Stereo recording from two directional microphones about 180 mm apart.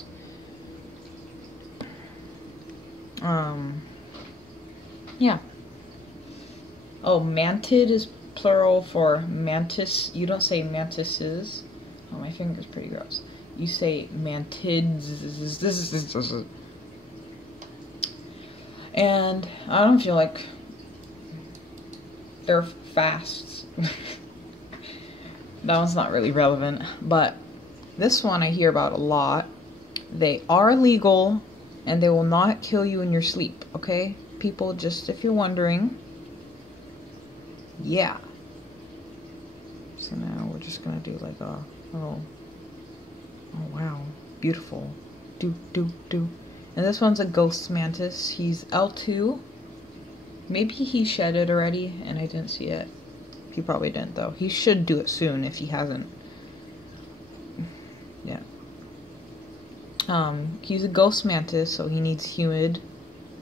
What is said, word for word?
Um, yeah. Oh, mantid is plural for mantis. You don't say mantises. Oh, my finger's pretty gross. You say mantids. And I don't feel like they're fasts. That one's not really relevant. But this one I hear about a lot. They are legal and they will not kill you in your sleep. Okay? People, just if you're wondering. Yeah. So now we're just gonna do like a little, oh wow, beautiful, do, do, do. And this one's a ghost mantis. He's L two. Maybe he shedded already and I didn't see it. He probably didn't though. He should do it soon if he hasn't. Yeah. Um, he's a ghost mantis, so he needs humid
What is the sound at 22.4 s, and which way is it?
Speech, 30° left (ahead or behind).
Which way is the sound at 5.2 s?
30° left (ahead or behind).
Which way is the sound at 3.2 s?
20° left (ahead or behind).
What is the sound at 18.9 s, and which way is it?
Speech, 30° left (ahead or behind).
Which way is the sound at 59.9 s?
30° left (ahead or behind).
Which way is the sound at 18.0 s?
35° left (ahead or behind).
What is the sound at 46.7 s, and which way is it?
Speech, 20° left (ahead or behind).